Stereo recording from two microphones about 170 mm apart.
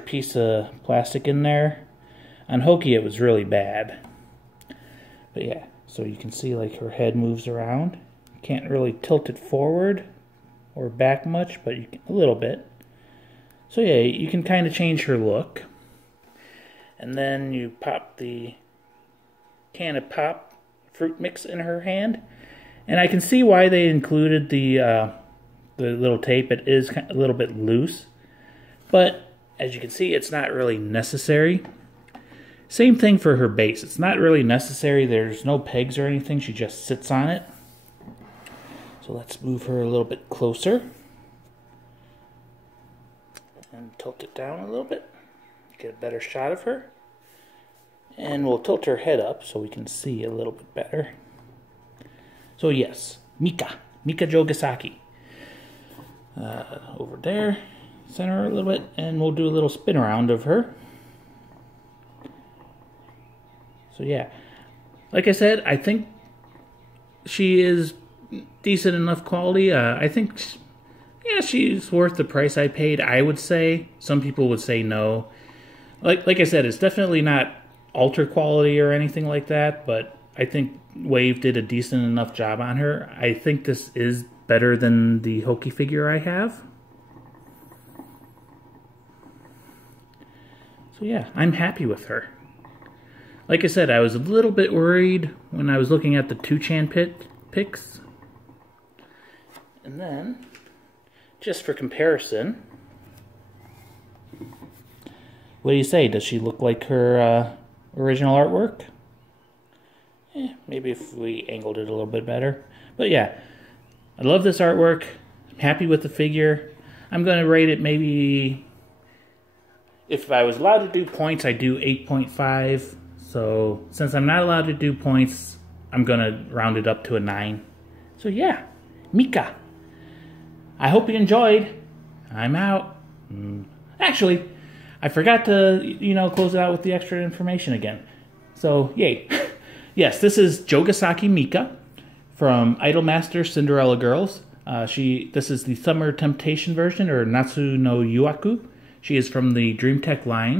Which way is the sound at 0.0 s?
5° left (ahead or behind).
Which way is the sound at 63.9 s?
5° left (ahead or behind).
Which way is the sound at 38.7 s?
Centre (ahead or behind).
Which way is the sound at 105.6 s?
Centre (ahead or behind).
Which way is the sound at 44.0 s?
Centre (ahead or behind).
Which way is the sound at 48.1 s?
5° left (ahead or behind).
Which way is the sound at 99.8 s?
15° right (ahead or behind).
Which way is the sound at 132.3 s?
5° left (ahead or behind).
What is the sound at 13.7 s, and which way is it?
Speech, 10° left (ahead or behind).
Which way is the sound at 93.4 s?
5° left (ahead or behind).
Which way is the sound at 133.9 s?
5° right (ahead or behind).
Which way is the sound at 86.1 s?
15° left (ahead or behind).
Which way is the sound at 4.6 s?
10° left (ahead or behind).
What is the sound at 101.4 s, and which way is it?
Speech, centre (ahead or behind).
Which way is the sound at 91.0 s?
5° left (ahead or behind).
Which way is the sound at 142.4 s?
10° right (ahead or behind).